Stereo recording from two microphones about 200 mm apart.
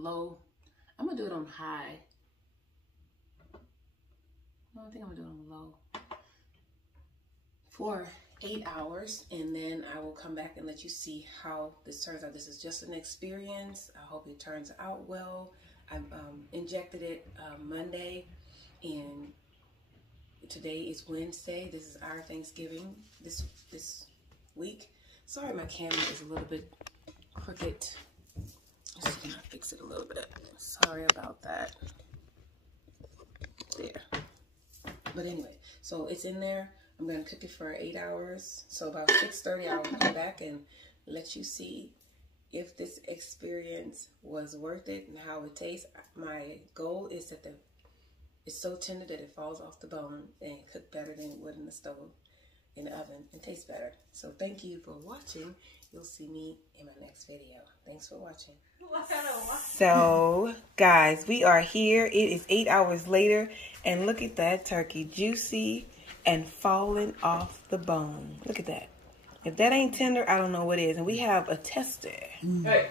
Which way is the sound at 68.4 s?
5° left (ahead or behind).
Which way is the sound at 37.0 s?
20° right (ahead or behind).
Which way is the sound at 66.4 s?
5° left (ahead or behind).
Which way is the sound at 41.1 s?
20° right (ahead or behind).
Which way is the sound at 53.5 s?
20° right (ahead or behind).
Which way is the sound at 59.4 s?
35° left (ahead or behind).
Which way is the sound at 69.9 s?
5° left (ahead or behind).